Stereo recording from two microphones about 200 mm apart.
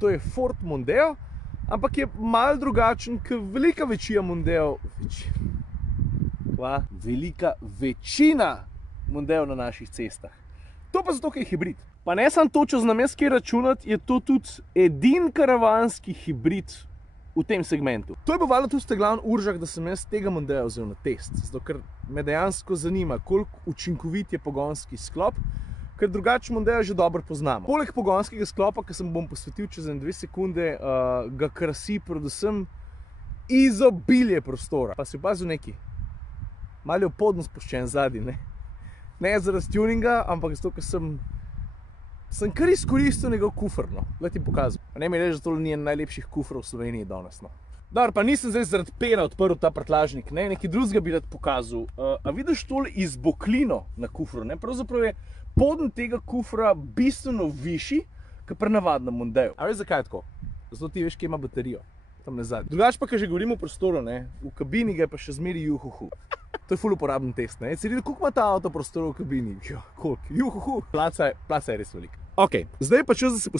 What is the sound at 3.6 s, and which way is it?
Speech, centre (ahead or behind).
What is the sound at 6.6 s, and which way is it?
Speech, 15° left (ahead or behind).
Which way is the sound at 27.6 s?
20° left (ahead or behind).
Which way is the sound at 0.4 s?
15° left (ahead or behind).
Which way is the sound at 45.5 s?
10° left (ahead or behind).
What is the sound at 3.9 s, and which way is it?
Speech, 15° left (ahead or behind).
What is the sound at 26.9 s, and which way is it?
Speech, 15° right (ahead or behind).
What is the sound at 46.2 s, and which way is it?
Speech, centre (ahead or behind).